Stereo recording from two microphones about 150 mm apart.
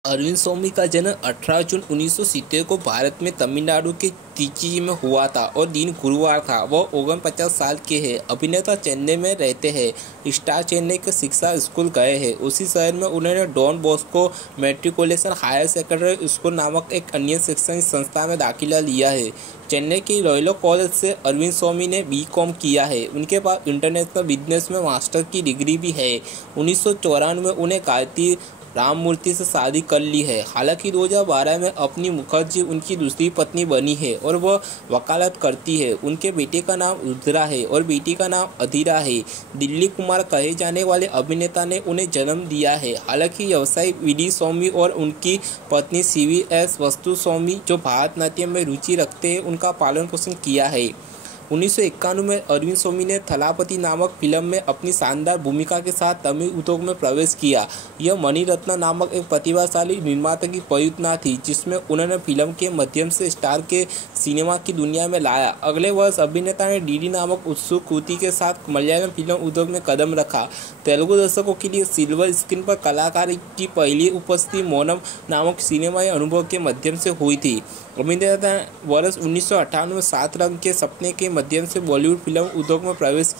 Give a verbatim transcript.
अरविंद स्वामी का जन्म अठारह जून उन्नीस सौ सित्तर को भारत में तमिलनाडु के त्रिची में हुआ था और दिन गुरुवार था। वह ओगनपचास साल के हैं। अभिनेता चेन्नई में रहते हैं। स्टार चेन्नई के शिक्षा स्कूल गए हैं। उसी शहर में उन्होंने don Bosco matriculation higher secondary school नामक एक अन्य शैक्षणिक संस्था में दाखिला लिया है। चेन्नई के लॉयोला कॉलेज से अरविंद स्वामी ने बी कॉम किया है। उनके पास इंटरनेशनल बिजनेस में मास्टर की डिग्री भी है। उन्नीस सौ चौरानवे में उन्हें गायत्री राममूर्ति से शादी कर ली है। हालांकि दो हज़ार बारह में अपनी मुखर्जी उनकी दूसरी पत्नी बनी है और वह वकालत करती है। उनके बेटे का नाम रुद्रा है और बेटी का नाम अधीरा है। दिलीप कुमार कहे जाने वाले अभिनेता ने उन्हें जन्म दिया है। हालांकि व्यवसायी वी स्वामी और उनकी पत्नी सी वी एस वस्तु स्वामी जो भारतनाट्यम में रुचि रखते हैं उनका पालन पोषण किया है। उन्नीस सौ इक्यानवे में अरविंद स्वामी ने थलापति नामक फिल्म में अपनी शानदार भूमिका के साथ तमिल उद्योग में प्रवेश किया। यह मणिरत्न नामक एक प्रतिभाशाली निर्माता की परियोजना थी जिसमें उन्होंने फिल्म के माध्यम से स्टार के सिनेमा की दुनिया में लाया। अगले वर्ष अभिनेता ने डीडी नामक उत्सुक कृति के साथ मलयालम फिल्म उद्योग में कदम रखा। तेलुगु दर्शकों के लिए सिल्वर स्क्रीन पर कलाकारी की पहली उपस्थिति मौनम नामक सिनेमाई अनुभव के माध्यम से हुई थी। अभिनेता ने वर्ष उन्नीस सौ अट्ठानवे में सात रंग के सपने के माध्यम से बॉलीवुड फिल्म उद्योग में प्रवेश किया।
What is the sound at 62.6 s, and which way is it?
Speech, 45° right (ahead or behind).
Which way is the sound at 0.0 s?
55° right (ahead or behind).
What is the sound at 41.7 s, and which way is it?
Speech, 50° right (ahead or behind).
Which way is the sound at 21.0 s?
45° right (ahead or behind).